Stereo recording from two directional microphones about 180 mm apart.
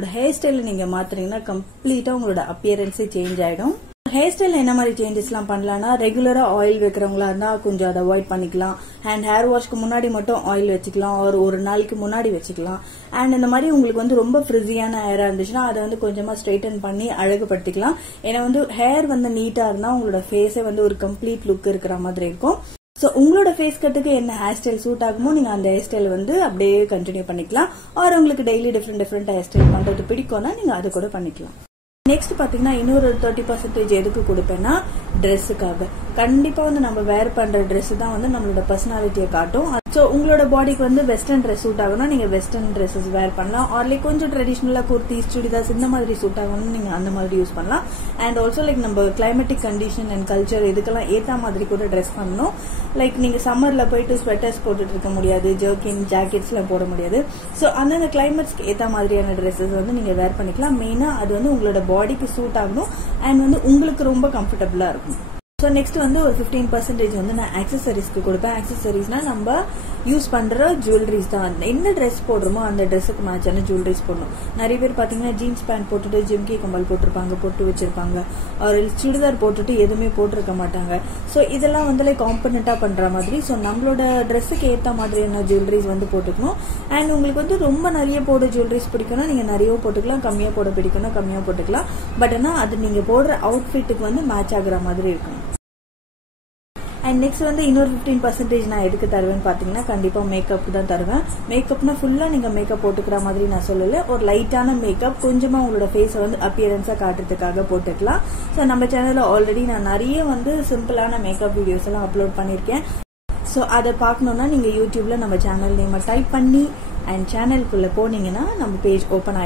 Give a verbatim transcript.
Hair ஸ்டைல நீங்க மாத்துறீங்கன்னா கம்ப்ளீட்டா உங்களோட அப்பியரன்ஸே சேஞ்ச் ஆயிடும். ஹேர் ஸ்டைல் என்ன மாதிரி சேஞ்சஸ் எல்லாம் பண்ணலாம்னா, ரெகுலரா ஆயில் வைக்கிறவங்களா இருந்தா கொஞ்சம் அதை அவாய்ட் பண்ணிக்கலாம். அண்ட் ஹேர் வாஷ்க்கு முன்னாடி மட்டும் ஆயில் வச்சுக்கலாம், ஒரு ஒரு நாளைக்கு முன்னாடி வச்சுக்கலாம். அண்ட் இந்த மாதிரி உங்களுக்கு வந்து ரொம்ப ஃப்ரிஸியான ஹேரா இருந்துச்சுன்னா அதை வந்து கொஞ்சமா ஸ்ட்ரைட்டன் பண்ணி அழகுபடுத்திக்கலாம். ஏன்னா வந்து ஹேர் வந்து நீட்டா இருந்தா உங்களோட ஃபேஸே வந்து ஒரு கம்ப்ளீட் லுக் இருக்கிற மாதிரி இருக்கும். சோ உங்களோட ஃபேஸ் கட்டுக்கு என்ன ஹேர் ஸ்டைல் சூட் ஆகுமோ நீங்க அந்த ஹேர் ஸ்டைல் வந்து அப்படியே கண்டினியூ பண்ணிக்கலாம். ஆர் உங்களுக்கு daily different different hair style பண்றது பிடிக்கும்னா நீங்க அது கூட பண்ணிக்கலாம். நெக்ஸ்ட் பாத்தீங்கன்னா இன்னொரு தேர்ட்டி பர்சன்டேஜ் எதுக்கு கொடுப்பேன்னா, ட்ரெஸ்ஸுக்காக. கண்டிப்பா வந்து நம்ம வேர் பண்ற ட்ரெஸ் தான் வந்து நம்மளோட பர்சனாலிட்டியை காட்டும். சோ உங்களோட பாடிக்கு வந்து வெஸ்டர்ன் ட்ரெஸ் சூட் ஆகும்னா நீங்க வெஸ்டர்ன் ட்ரெஸ்ஸஸ் வேர் பண்ணலாம். ஆர் லைக் கொஞ்சம் ட்ரெடிஷனலா குர்த்திஸ், சுடிதாஸ் இந்த மாதிரி சூட் ஆகணும்னு நீங்க அந்த மாதிரி யூஸ் பண்ணலாம். அண்ட் ஆல்சோ லைக் நம்ம கிளைமேட்டிக் கண்டிஷன் அண்ட் கல்ச்சர் இதுக்கெல்லாம் ஏத்த மாதிரி கூட ட்ரெஸ் பண்ணணும். லைக் நீங்க சம்மர்ல போயிட்டு ஸ்வெட்டர்ஸ் போட்டுட்டு இருக்க முடியாது, ஜர்க்கின் ஜாக்கெட்ஸ் எல்லாம் போட முடியாது. சோ அந்தந்த கிளைமேட்ஸ்க்கு ஏத்த மாதிரியான ட்ரெஸ்ஸஸ் வந்து நீங்க வேர் பண்ணிக்கலாம். மெயினா அது வந்து உங்களோட பாடிக்கு சூட் ஆகணும் அண்ட் வந்து உங்களுக்கு ரொம்ப கம்ஃபர்டபுளா இருக்கும். ஸோ நெக்ஸ்ட் வந்து ஒரு ஃபிஃப்டீன் பர்சன்டேஜ் வந்து நான் ஆக்சசரிஸ்க்கு கொடுப்பேன். ஆக்சசரிஸ்னா நம்ம யூஸ் பண்ற ஜுவல்லரிஸ் தான். என்ன ட்ரெஸ் போடுறோமோ அந்த ட்ரெஸ்ஸுக்கு மேட்சான ஜுவல்லரிஸ் போடணும். நிறைய பேர் பாத்தீங்கன்னா ஜீன்ஸ் பேண்ட் போட்டுட்டு ஜிம்கி கம்பல் போட்டிருப்பாங்க, போட்டு வச்சிருப்பாங்க. ஒரு சுடிதார் போட்டுட்டு எதுவுமே போட்டிருக்க மாட்டாங்க. ஸோ இதெல்லாம் வந்து லைக் காம்பனண்டா பண்ற மாதிரி. ஸோ நம்மளோட ட்ரெஸ்ஸுக்கு ஏற்ற மாதிரியான ஜுவல்லரிஸ் வந்து போட்டுக்கணும். அண்ட் உங்களுக்கு வந்து ரொம்ப நிறைய போட ஜுவல்லரிஸ் பிடிக்கும்னா நீங்க நிறைய போட்டுக்கலாம், கம்மியா போட பிடிக்கும்னா கம்மியா போட்டுக்கலாம். பட் ஆனா அது நீங்க போடுற அவுட்ஃபிட்டுக்கு வந்து மேட்ச் ஆகுற மாதிரி இருக்கும். அண்ட் நெக்ஸ்ட் வந்து இன்னொரு பிப்டீன் பர்சன்டேஜ் நான் எதுக்கு தருவேன்னு பாத்தீங்கன்னா, கண்டிப்பா மேக்கப் தான் தருவேன். மேக்கப்னா ஃபுல்லா நீங்க மேக்கப் போட்டுக்கிற மாதிரி நான் சொல்லல. ஒரு லைட்டான மேக்கப் கொஞ்சமா உங்களோட ஃபேஸை வந்து அப்பியரன்ஸா காட்டுறதுக்காக போட்டுக்கலாம். ஸோ நம்ம சேனல்ல ஆல்ரெடி நான் நிறைய வந்து சிம்பிளான மேக்கப் வீடியோஸ் எல்லாம் அப்லோட் பண்ணிருக்கேன். ஸோ அதை பார்க்கணும்னா நீங்க யூடியூப்ல நம்ம சேனல் நேம் டைப் பண்ணி அண்ட் சேனலுக்குள்ள போனீங்கன்னா நம்ம பேஜ் ஓப்பன் ஆயிடும்.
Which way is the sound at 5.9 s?
25° left (ahead or behind).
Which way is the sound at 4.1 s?
25° left (ahead or behind).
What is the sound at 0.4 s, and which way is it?
A woman's voice, 25° left (ahead or behind).